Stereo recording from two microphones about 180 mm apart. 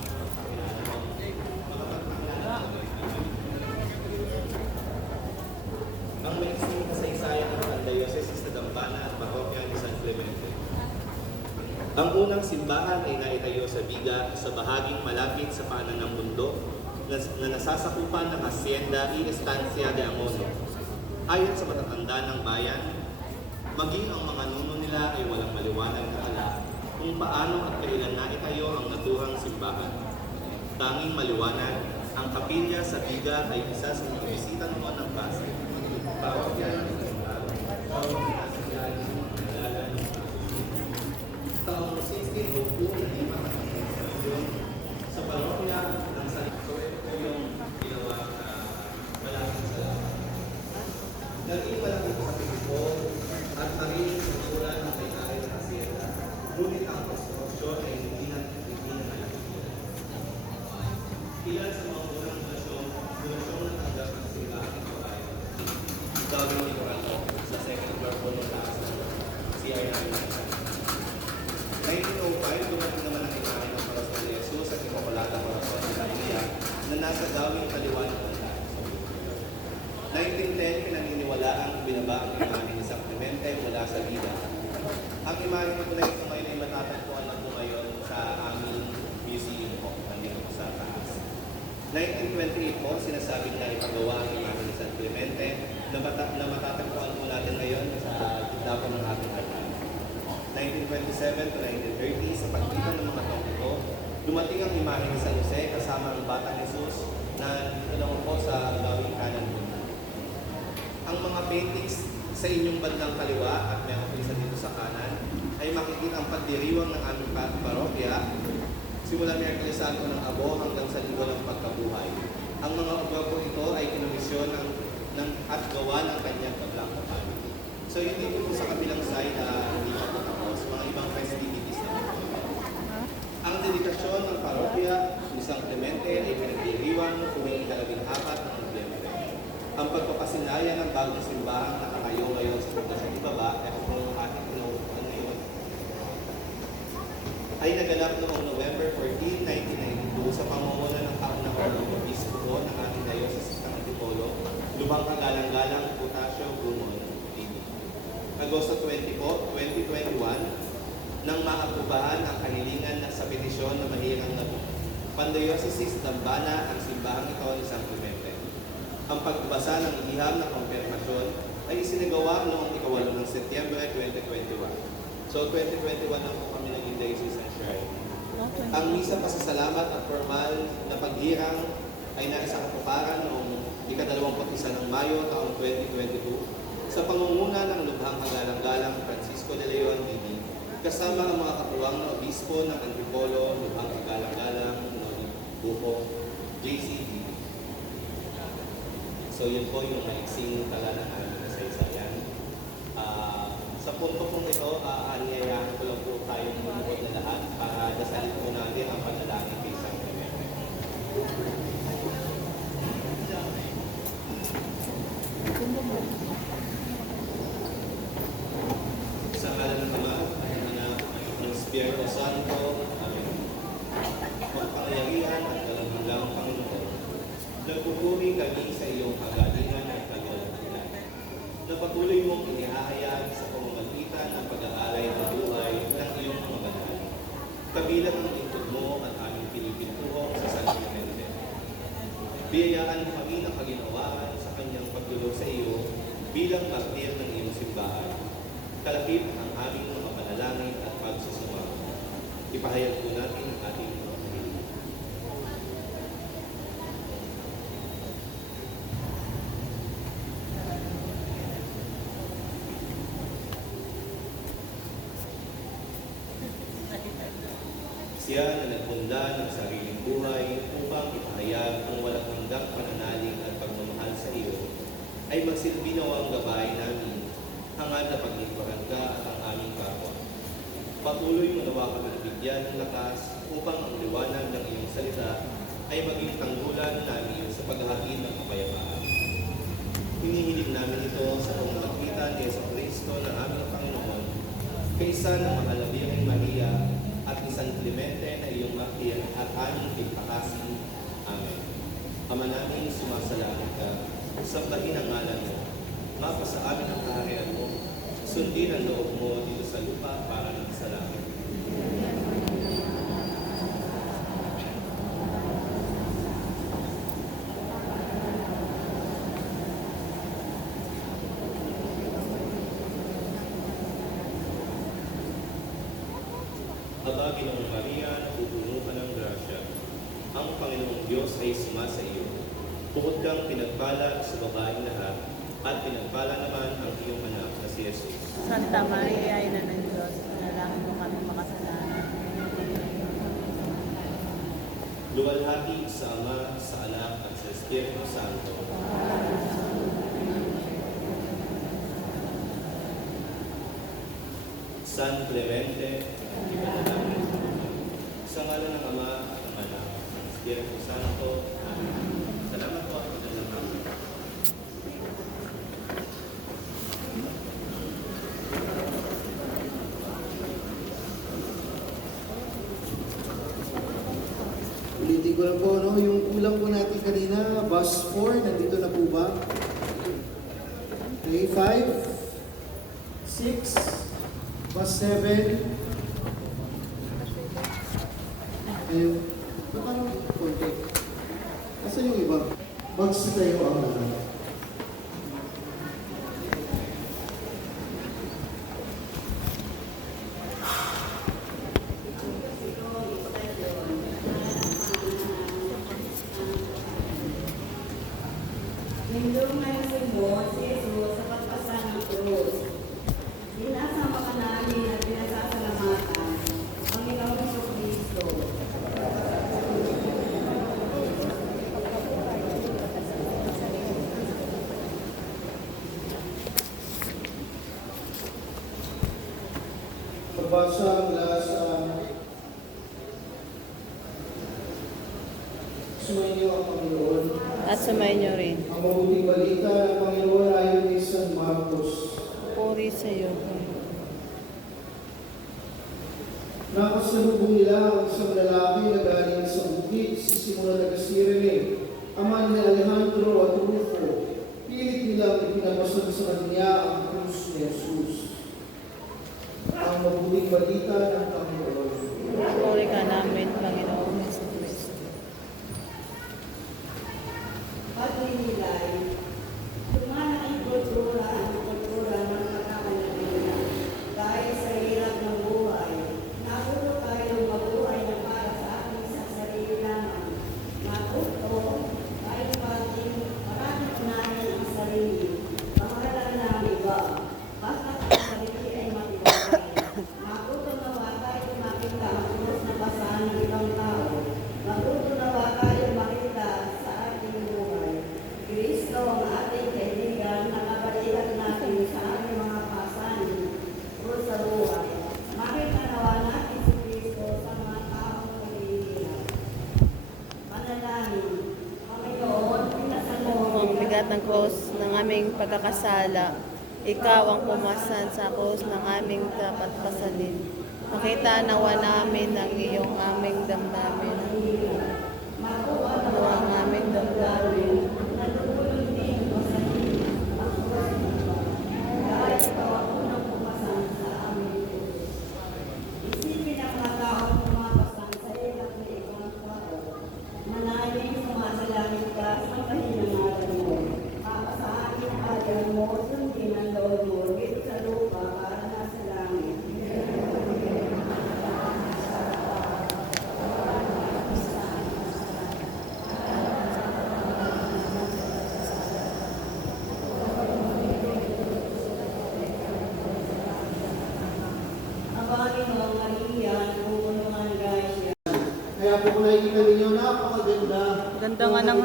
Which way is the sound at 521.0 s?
50° right (ahead or behind).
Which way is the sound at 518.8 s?
50° right (ahead or behind).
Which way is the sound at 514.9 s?
50° right (ahead or behind).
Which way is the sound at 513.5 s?
55° right (ahead or behind).